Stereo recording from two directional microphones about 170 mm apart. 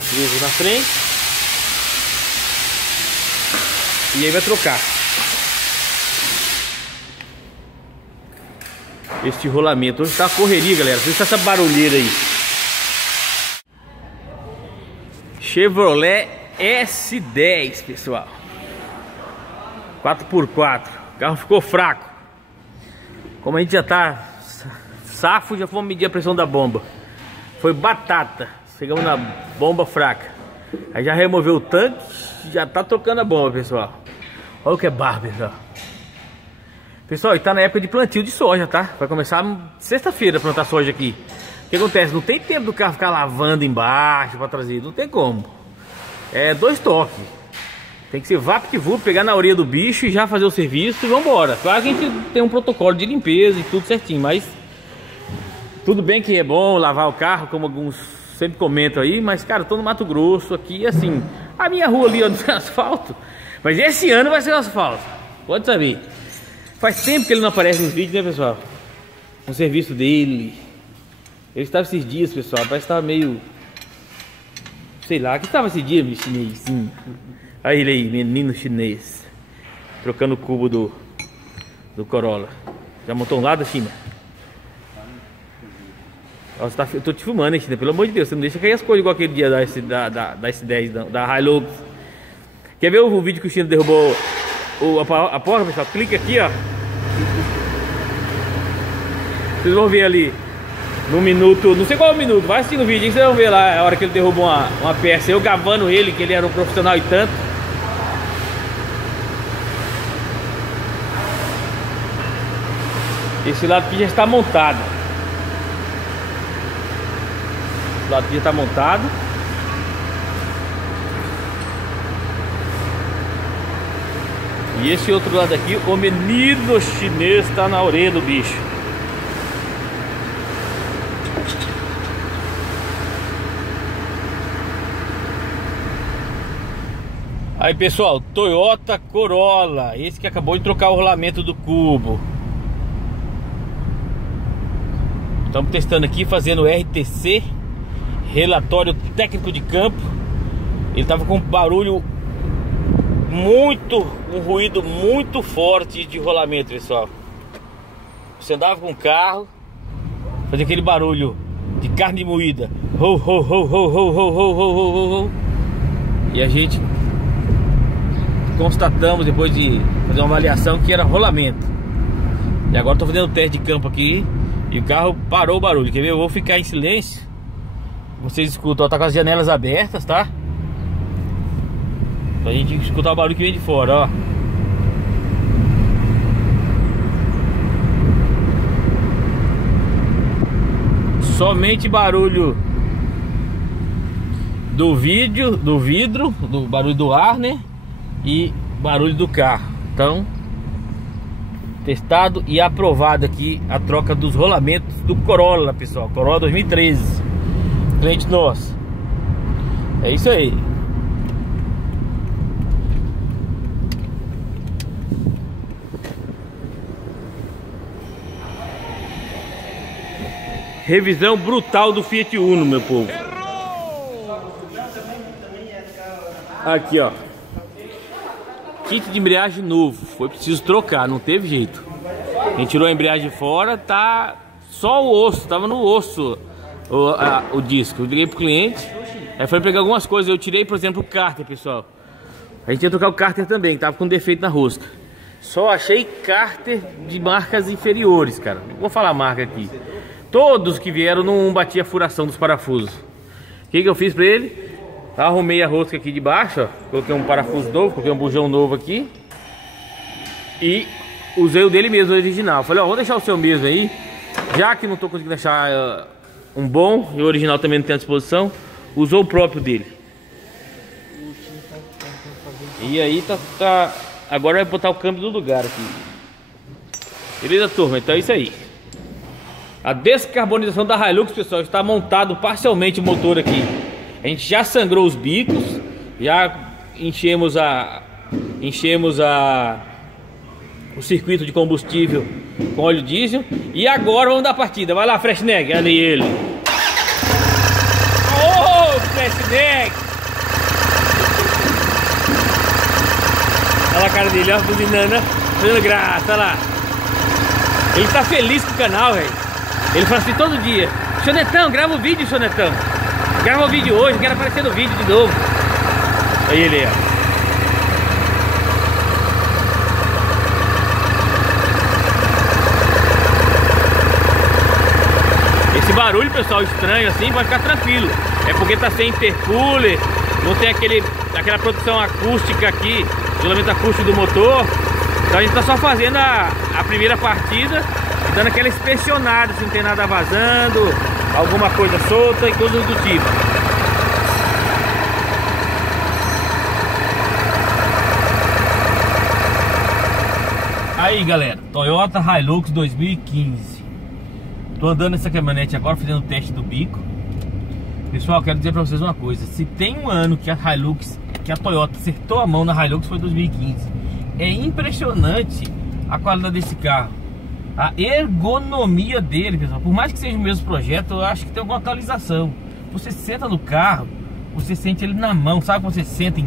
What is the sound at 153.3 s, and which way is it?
Speech, 40° right (ahead or behind).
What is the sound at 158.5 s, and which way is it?
Speech, 50° right (ahead or behind).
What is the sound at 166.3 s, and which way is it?
Speech, 30° right (ahead or behind).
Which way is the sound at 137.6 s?
50° right (ahead or behind).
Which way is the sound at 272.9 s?
5° left (ahead or behind).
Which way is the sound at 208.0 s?
25° right (ahead or behind).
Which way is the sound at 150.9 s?
40° right (ahead or behind).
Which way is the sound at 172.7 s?
30° right (ahead or behind).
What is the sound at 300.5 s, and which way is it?
Engine, centre (ahead or behind).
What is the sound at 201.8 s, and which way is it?
Speech, 5° right (ahead or behind).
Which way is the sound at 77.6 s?
10° right (ahead or behind).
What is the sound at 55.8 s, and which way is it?
A man's voice, 25° right (ahead or behind).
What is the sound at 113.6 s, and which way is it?
Speech, centre (ahead or behind).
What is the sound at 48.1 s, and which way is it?
Speech, 15° right (ahead or behind).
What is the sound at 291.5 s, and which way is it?
A man's voice, centre (ahead or behind).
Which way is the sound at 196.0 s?
35° right (ahead or behind).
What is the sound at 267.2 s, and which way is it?
A man's voice, centre (ahead or behind).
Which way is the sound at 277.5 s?
5° right (ahead or behind).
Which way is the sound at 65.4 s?
30° right (ahead or behind).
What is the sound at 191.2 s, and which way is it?
Speech, 30° right (ahead or behind).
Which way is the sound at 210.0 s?
25° right (ahead or behind).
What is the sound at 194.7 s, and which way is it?
Speech, 35° right (ahead or behind).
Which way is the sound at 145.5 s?
45° right (ahead or behind).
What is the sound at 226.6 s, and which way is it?
Speech, 20° right (ahead or behind).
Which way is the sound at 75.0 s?
5° left (ahead or behind).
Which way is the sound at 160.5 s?
50° right (ahead or behind).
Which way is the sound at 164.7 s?
30° right (ahead or behind).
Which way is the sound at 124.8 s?
5° right (ahead or behind).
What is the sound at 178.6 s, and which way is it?
Speech, 25° right (ahead or behind).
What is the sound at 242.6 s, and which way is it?
A man's voice, 20° right (ahead or behind).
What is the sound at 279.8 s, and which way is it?
Speech, centre (ahead or behind).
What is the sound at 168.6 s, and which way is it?
Speech, 30° right (ahead or behind).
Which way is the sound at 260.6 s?
10° right (ahead or behind).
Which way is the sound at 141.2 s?
50° right (ahead or behind).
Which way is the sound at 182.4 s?
35° right (ahead or behind).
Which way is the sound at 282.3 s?
5° left (ahead or behind).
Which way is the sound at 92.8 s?
10° right (ahead or behind).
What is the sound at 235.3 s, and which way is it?
A man's voice, 35° right (ahead or behind).